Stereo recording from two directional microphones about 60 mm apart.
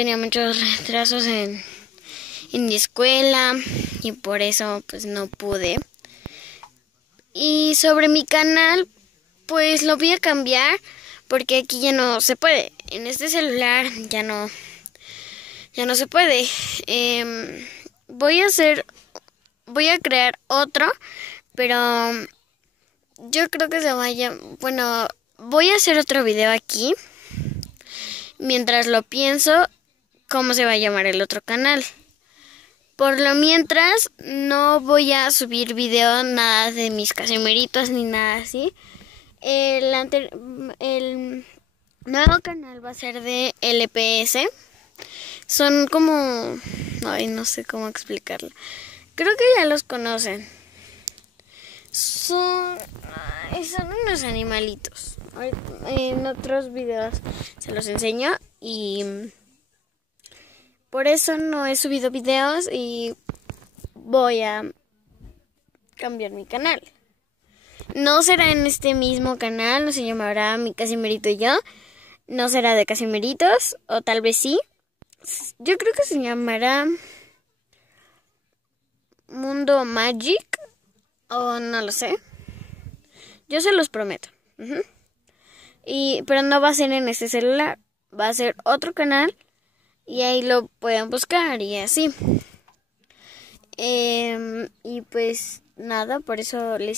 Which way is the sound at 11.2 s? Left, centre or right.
Centre.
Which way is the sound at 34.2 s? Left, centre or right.
Left.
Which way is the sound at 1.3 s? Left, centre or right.
Right.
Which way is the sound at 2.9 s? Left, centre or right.
Right.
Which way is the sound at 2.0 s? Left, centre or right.
Centre.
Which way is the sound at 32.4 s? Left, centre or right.
Centre.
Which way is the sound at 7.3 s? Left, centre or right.
Right.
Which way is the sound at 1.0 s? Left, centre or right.
Right.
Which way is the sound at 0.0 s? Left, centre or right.
Right.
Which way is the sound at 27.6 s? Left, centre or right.
Right.